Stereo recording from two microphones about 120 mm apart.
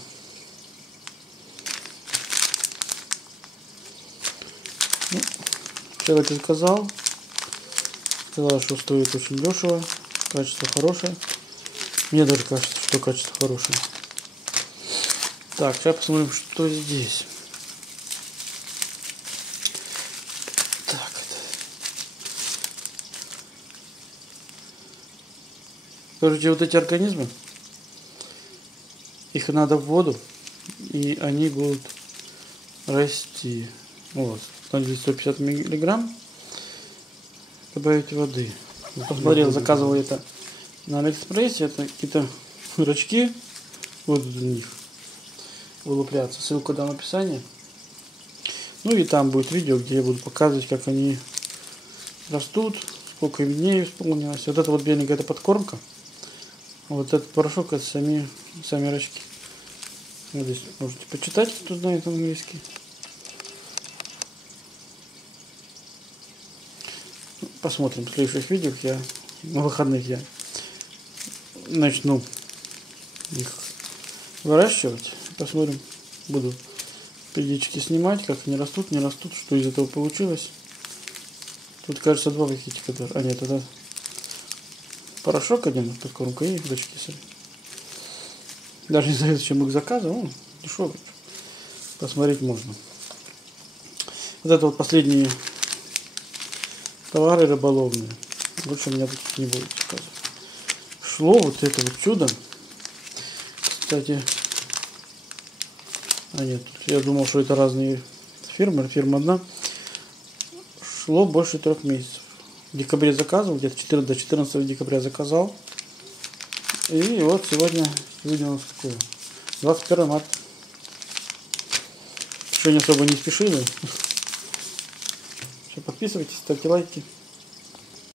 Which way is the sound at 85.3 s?
30° right (ahead or behind).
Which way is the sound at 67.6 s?
30° right (ahead or behind).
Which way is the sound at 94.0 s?
30° right (ahead or behind).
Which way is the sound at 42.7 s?
30° right (ahead or behind).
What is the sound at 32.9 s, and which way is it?
Speech, 30° right (ahead or behind).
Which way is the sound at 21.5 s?
5° right (ahead or behind).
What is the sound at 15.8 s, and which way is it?
Speech, 30° right (ahead or behind).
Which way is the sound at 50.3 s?
30° right (ahead or behind).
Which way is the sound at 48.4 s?
35° right (ahead or behind).